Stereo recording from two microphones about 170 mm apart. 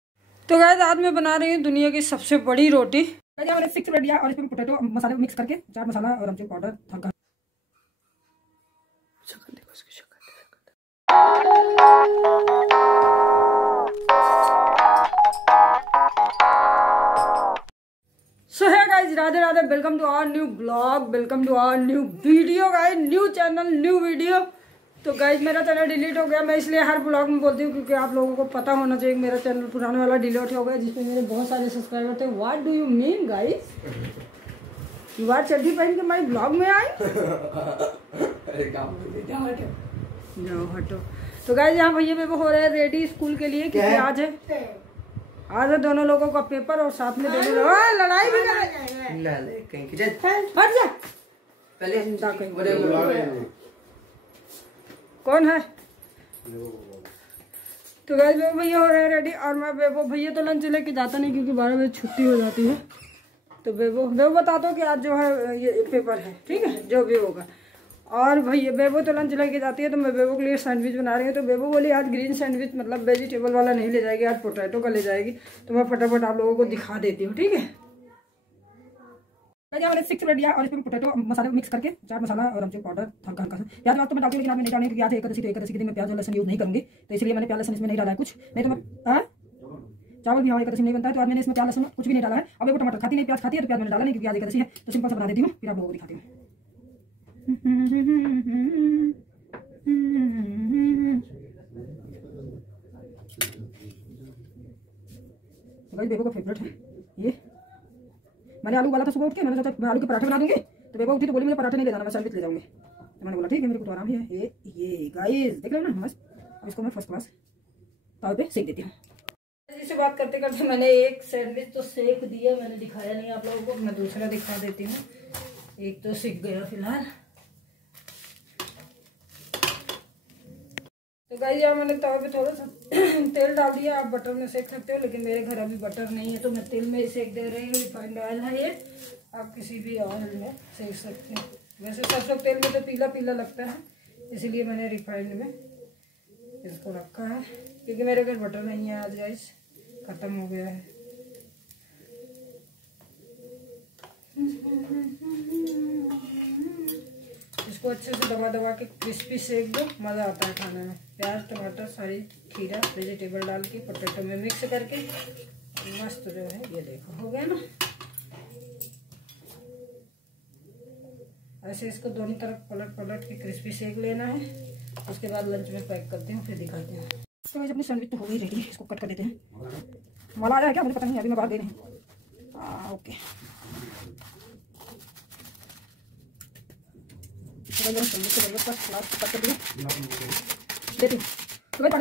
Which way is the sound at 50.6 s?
25° right (ahead or behind).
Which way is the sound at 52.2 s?
20° right (ahead or behind).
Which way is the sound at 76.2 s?
15° left (ahead or behind).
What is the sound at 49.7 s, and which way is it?
Speech, 75° right (ahead or behind).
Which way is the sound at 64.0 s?
20° right (ahead or behind).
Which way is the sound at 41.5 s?
Centre (ahead or behind).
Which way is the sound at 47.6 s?
10° right (ahead or behind).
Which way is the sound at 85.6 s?
35° left (ahead or behind).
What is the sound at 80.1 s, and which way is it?
Speech, 40° left (ahead or behind).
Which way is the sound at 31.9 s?
20° right (ahead or behind).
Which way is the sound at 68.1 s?
5° right (ahead or behind).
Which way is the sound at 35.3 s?
15° right (ahead or behind).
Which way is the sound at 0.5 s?
Centre (ahead or behind).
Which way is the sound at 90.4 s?
35° left (ahead or behind).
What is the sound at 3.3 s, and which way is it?
Speech, 30° left (ahead or behind).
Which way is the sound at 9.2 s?
10° right (ahead or behind).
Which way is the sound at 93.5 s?
40° left (ahead or behind).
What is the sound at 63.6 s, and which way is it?
Speech, 15° right (ahead or behind).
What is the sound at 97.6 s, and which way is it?
A woman's voice, 50° left (ahead or behind).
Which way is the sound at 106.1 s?
25° left (ahead or behind).